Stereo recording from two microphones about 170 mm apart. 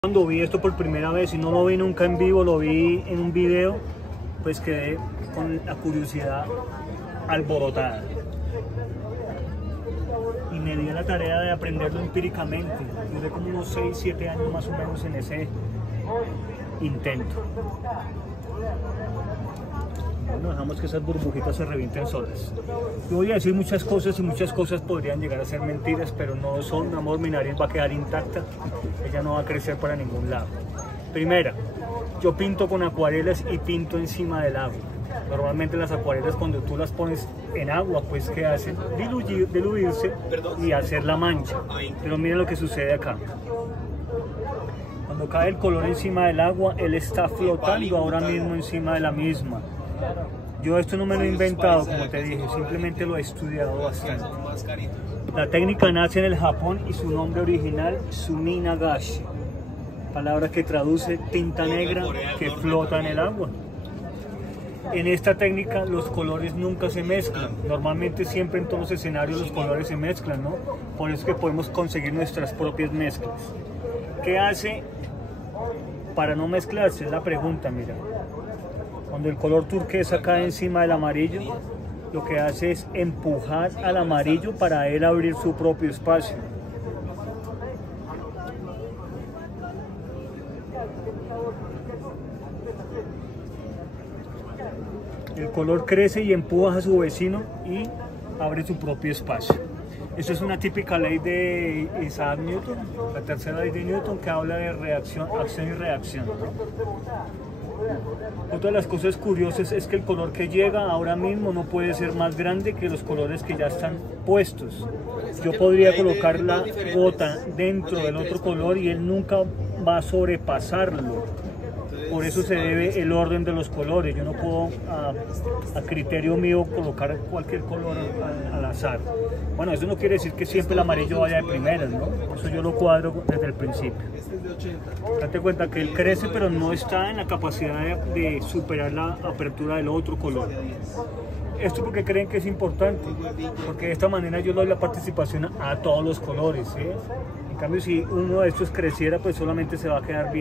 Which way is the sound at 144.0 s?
5° left (ahead or behind).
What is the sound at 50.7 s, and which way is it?
Speech, 10° left (ahead or behind).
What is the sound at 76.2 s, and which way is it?
Speech, 5° left (ahead or behind).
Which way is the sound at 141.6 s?
Centre (ahead or behind).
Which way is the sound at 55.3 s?
Centre (ahead or behind).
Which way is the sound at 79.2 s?
5° left (ahead or behind).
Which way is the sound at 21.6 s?
Centre (ahead or behind).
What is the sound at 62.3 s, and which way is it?
Speech, centre (ahead or behind).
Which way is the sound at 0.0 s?
Centre (ahead or behind).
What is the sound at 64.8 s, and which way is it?
Speech, centre (ahead or behind).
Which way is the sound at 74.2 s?
Centre (ahead or behind).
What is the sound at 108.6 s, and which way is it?
Speech, centre (ahead or behind).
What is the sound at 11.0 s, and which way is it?
Speech, centre (ahead or behind).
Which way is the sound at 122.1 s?
Centre (ahead or behind).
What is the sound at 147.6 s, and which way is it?
Speech, 5° left (ahead or behind).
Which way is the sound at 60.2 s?
15° left (ahead or behind).